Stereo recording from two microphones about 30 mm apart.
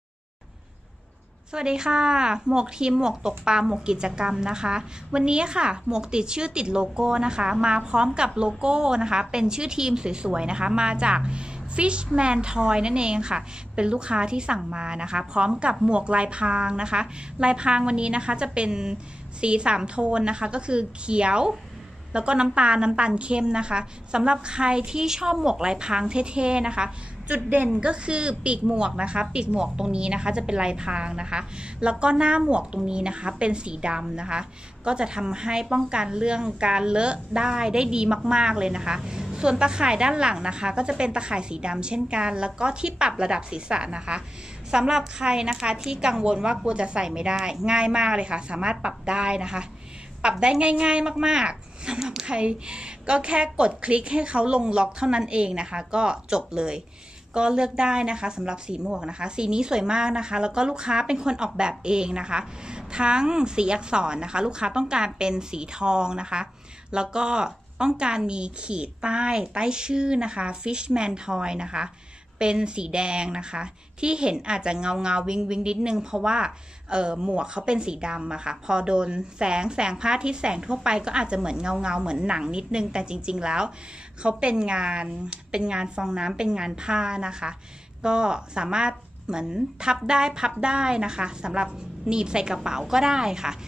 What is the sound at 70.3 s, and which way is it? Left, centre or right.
A woman's voice, right.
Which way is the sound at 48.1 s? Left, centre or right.
Right.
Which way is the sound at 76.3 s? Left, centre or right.
Right.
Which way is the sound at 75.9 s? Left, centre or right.
Centre.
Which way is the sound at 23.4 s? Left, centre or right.
Right.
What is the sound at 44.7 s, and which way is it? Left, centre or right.
A woman's voice, right.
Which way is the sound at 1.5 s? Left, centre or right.
Right.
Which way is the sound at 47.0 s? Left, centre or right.
Right.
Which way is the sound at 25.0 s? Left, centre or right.
Right.